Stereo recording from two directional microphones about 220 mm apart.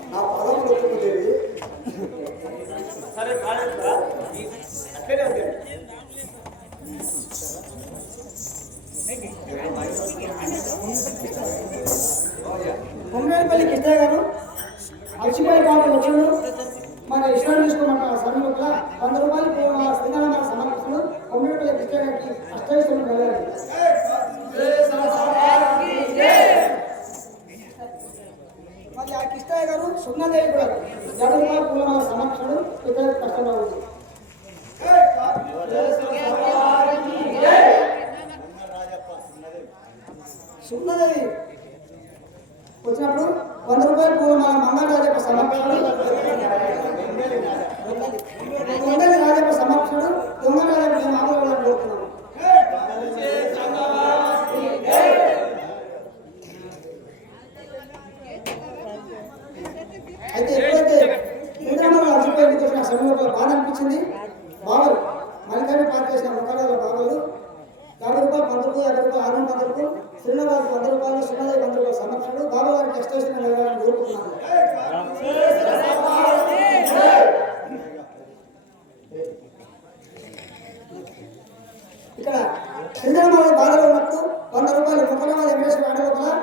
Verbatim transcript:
ఆ పదం లక్ష్మీదేవి సరే కాలేదా అక్కడే ఉంది పొంగేపల్లి కృష్ణ గారు అలసిపోయి కాదు వచ్చాడు మన ఇష్టాన్ని తీసుకోమంట సమయంలో వంద రూపాయలు శ్రీనారాయణ సమర్పిస్తున్నాడు పొంగేపల్లి కృష్ణ గారికి అష్టైశ్వర్యం వెళ్ళాలి మరి ఆ కృష్ణయ్య గారు సున్నదేవి కూడా యాభై రూపాయలు పూలమాల సమర్పించడం ఇతర కష్టంగా ఉంది సున్నదేవి వచ్చినప్పుడు వంద రూపాయలు పూలమాల మంగళ రాజప్ప సమర్పించడం మంగళ రాజప్ప సమర్పించడం దొంగ రాజప్ప మామూలు కోరుతున్నాం అయితే ఎప్పుడైతే ఇంద్రమణులు అలసిపోయి వచ్చిన సమయంలో బాధ అనిపించింది బాబు మరికవి పాత చేసిన ముఖాల బాబులు యాభై రూపాయలు పందుకు యాభై రూపాయలు ఆరు పందులకు శ్రీనివాసు వంద రూపాయలు సున్నదేవి వంద రూపాయలు సమర్పించడు బాబు గారికి ఎక్స్టేషన్ వెళ్ళాలని కోరుకుంటున్నాను ఇక్కడ ఇంద్రమణులు బాధలో ఉన్నప్పుడు వంద రూపాయలు ముఖాల వెంకటేశ్వర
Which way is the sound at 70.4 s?
15° left (ahead or behind).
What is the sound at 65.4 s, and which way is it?
Speech, 15° left (ahead or behind).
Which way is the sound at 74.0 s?
30° left (ahead or behind).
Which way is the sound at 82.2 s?
20° left (ahead or behind).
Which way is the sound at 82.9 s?
15° left (ahead or behind).